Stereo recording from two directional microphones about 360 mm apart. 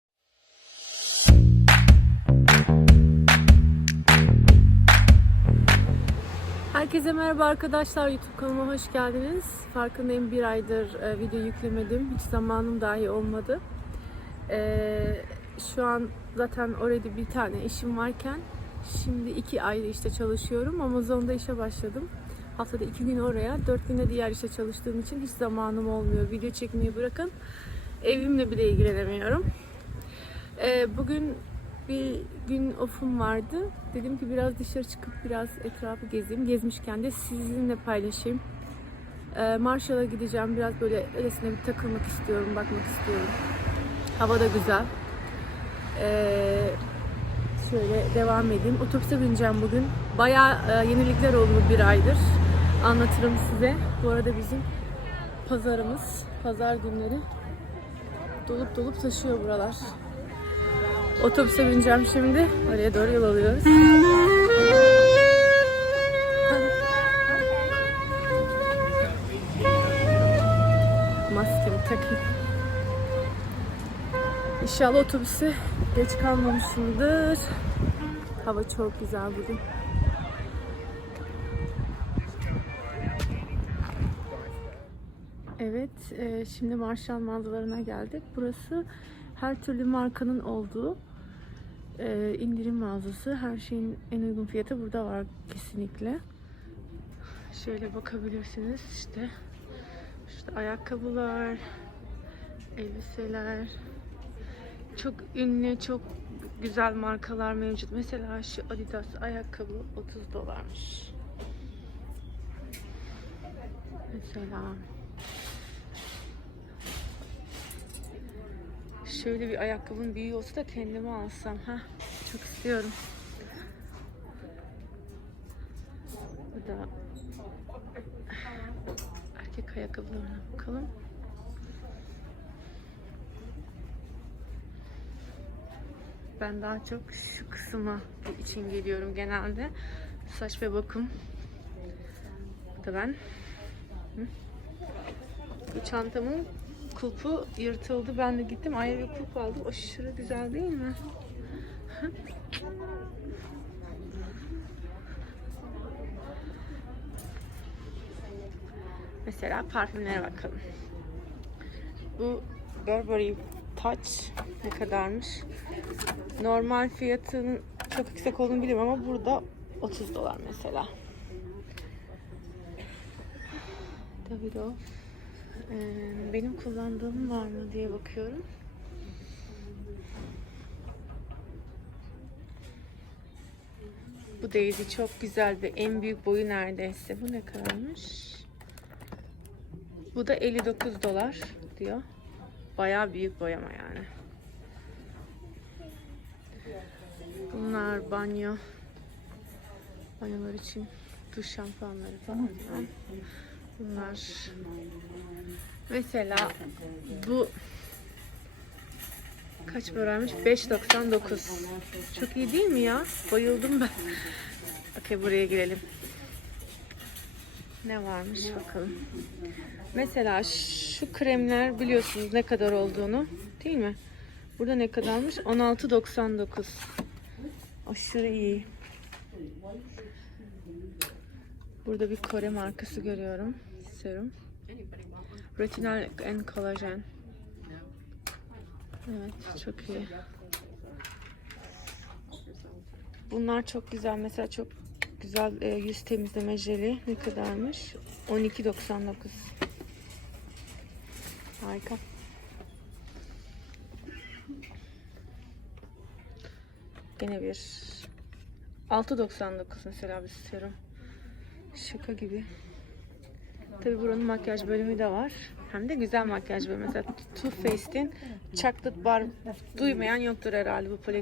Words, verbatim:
Herkese merhaba arkadaşlar, YouTube kanalıma hoş geldiniz. Farkındayım, bir aydır e, video yüklemedim. Hiç zamanım dahi olmadı. E, şu an zaten orada bir tane işim varken şimdi iki ayda işte çalışıyorum. Amazon'da işe başladım. Haftada iki gün oraya, dört günde diğer işte çalıştığım için hiç zamanım olmuyor. Video çekmeyi bırakın, evimle bile ilgilenemiyorum. E, bugün bir gün off'um vardı. Dedim ki biraz dışarı çıkıp biraz etrafı gezeyim. Gezmişken de sizinle paylaşayım. Ee, Marshall'a gideceğim. Biraz böyle öylesine bir takılmak istiyorum, bakmak istiyorum. Hava da güzel. Ee, şöyle devam edeyim. Otobüse bineceğim bugün. Bayağı e, yenilikler oldu bir aydır. Anlatırım size. Bu arada bizim pazarımız, pazar günleri dolup dolup taşıyor buralar. Otobüse bineceğim şimdi. Oraya doğru yol alıyoruz. Maskemi takayım. İnşallah otobüse geç kalmamışımdır. Hava çok güzel bugün. Evet, şimdi Marshall mağazalarına geldik. Burası her türlü markanın olduğu e, indirim mağazası. Her şeyin en uygun fiyatı burada var kesinlikle. Şöyle bakabilirsiniz işte. İşte ayakkabılar, elbiseler. Çok ünlü, çok güzel markalar mevcut. Mesela şu Adidas ayakkabı otuz dolarmış. Mesela şöyle bir ayakkabının büyüğü olsa da kendime alsam. Heh, çok istiyorum. Bu da erkek ayakkabılarına bakalım. Ben daha çok şu kısma için geliyorum genelde. Saç ve bakım. Bu da ben. Hı. Bu çantamın kulpu yırtıldı. Ben de gittim ayrı bir kulp aldım. Aşırı güzel değil mi? Mesela parfümlere bakalım. Bu Burberry Touch ne kadarmış? Normal fiyatının çok yüksek olduğunu biliyorum ama burada otuz dolar mesela. Davidoff. Benim kullandığım var mı diye bakıyorum. Bu Daisy çok güzel ve en büyük boyu neredeyse. Bu ne kadarmış? Bu da elli dokuz dolar diyor. Bayağı büyük boy ama yani. Bunlar banyo. Banyolar için duş şampuanları falan. Bunlar. Mesela bu kaç paraymış? beş doksan dokuz. Çok iyi değil mi ya? Bayıldım ben. Okey, buraya girelim. Ne varmış bakalım. Mesela şu kremler biliyorsunuz ne kadar olduğunu, değil mi? Burada ne kadarmış? on altı doksan dokuz. Aşırı iyi. Burada bir Kore markası görüyorum. Serum. Retinol and Collagen. Evet, çok iyi. Bunlar çok güzel. Mesela çok güzel e, yüz temizleme jeli. Ne kadarmış? on iki doksan dokuz. Harika. Yine bir altı doksan dokuz mesela bir serum. Şaka gibi. Tabi buranın makyaj bölümü de var. Hem de güzel makyaj bölümü. Mesela Too Faced'in Chocolate Bar duymayan yoktur herhalde bu paleti.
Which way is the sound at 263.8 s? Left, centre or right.
Centre.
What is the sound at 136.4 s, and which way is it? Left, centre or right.
A woman's voice, centre.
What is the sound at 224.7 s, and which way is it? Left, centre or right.
Speech, centre.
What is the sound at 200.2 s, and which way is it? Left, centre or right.
Speech, centre.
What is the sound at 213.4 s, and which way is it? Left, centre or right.
Speech, centre.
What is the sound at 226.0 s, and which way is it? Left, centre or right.
Speech, centre.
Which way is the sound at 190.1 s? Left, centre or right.
Centre.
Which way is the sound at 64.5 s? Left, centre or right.
Centre.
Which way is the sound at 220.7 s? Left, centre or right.
Centre.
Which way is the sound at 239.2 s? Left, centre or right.
Centre.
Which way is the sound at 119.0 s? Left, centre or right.
Centre.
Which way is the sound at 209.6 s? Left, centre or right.
Centre.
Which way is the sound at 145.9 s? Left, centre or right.
Centre.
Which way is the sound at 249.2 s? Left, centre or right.
Centre.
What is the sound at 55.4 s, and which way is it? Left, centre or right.
Speech, centre.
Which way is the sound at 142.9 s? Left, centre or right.
Centre.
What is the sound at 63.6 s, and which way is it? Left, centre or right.
Speech, centre.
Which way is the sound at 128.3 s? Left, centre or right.
Centre.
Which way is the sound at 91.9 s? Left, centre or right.
Centre.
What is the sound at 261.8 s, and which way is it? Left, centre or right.
Speech, centre.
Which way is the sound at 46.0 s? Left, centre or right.
Centre.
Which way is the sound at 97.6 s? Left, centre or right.
Centre.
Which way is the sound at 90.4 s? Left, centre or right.
Centre.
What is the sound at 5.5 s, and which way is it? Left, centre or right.
Music, centre.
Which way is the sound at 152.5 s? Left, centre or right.
Centre.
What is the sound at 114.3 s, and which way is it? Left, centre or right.
Speech, centre.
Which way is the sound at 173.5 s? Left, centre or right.
Centre.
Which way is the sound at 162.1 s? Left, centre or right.
Centre.